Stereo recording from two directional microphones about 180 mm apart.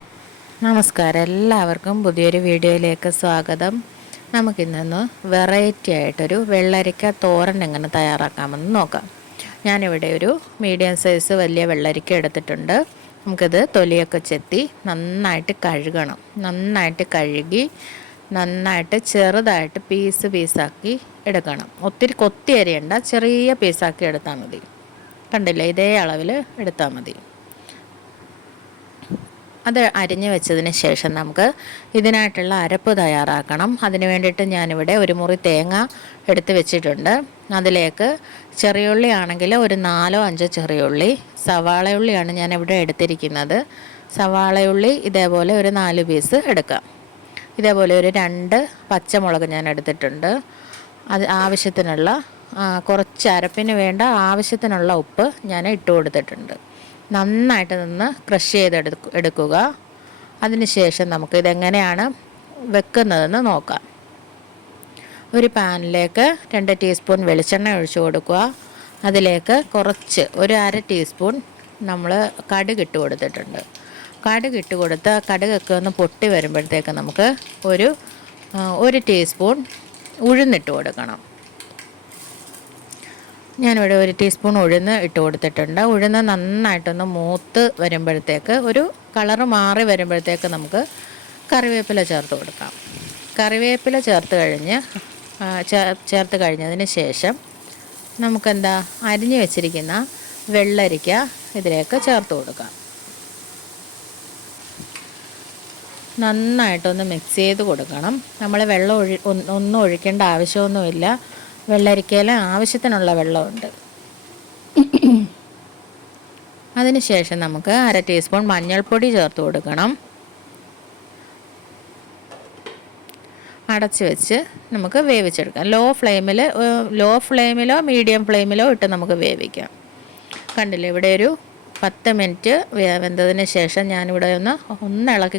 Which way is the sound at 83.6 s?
55° left (ahead or behind).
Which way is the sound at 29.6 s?
50° left (ahead or behind).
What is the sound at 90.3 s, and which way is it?
Speech, 50° left (ahead or behind).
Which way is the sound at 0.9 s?
65° left (ahead or behind).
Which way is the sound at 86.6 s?
50° left (ahead or behind).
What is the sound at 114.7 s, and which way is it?
Speech, 30° left (ahead or behind).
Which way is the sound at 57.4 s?
50° left (ahead or behind).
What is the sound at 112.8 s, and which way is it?
A woman's voice, 45° left (ahead or behind).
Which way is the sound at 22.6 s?
50° left (ahead or behind).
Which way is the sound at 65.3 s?
50° left (ahead or behind).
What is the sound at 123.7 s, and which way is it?
A woman's voice, 50° left (ahead or behind).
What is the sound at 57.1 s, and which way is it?
A woman's voice, 35° left (ahead or behind).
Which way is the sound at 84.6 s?
60° left (ahead or behind).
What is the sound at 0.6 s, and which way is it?
Speech, 40° left (ahead or behind).